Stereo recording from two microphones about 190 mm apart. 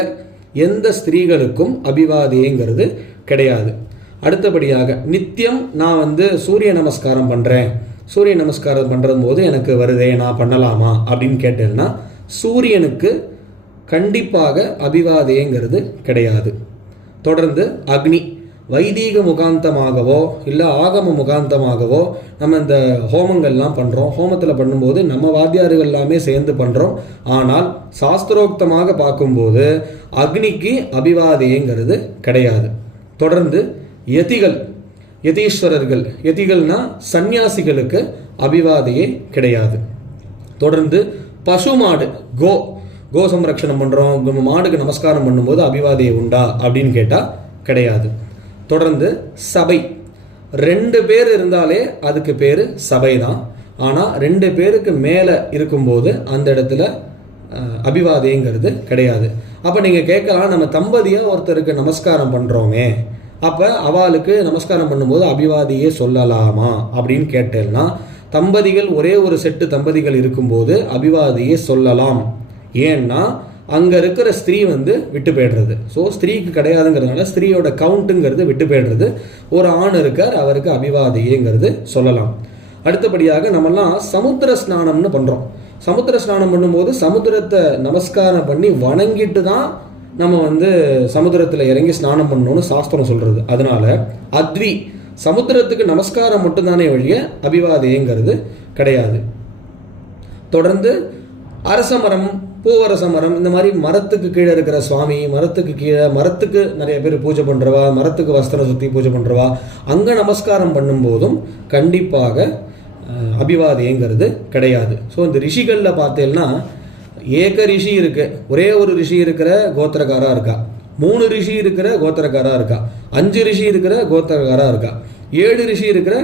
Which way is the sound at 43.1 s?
60° right (ahead or behind).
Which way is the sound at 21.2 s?
60° right (ahead or behind).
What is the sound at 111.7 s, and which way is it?
Speech, 65° right (ahead or behind).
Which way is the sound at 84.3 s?
60° right (ahead or behind).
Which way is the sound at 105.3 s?
65° right (ahead or behind).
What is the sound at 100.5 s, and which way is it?
A man's voice, 60° right (ahead or behind).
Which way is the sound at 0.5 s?
55° right (ahead or behind).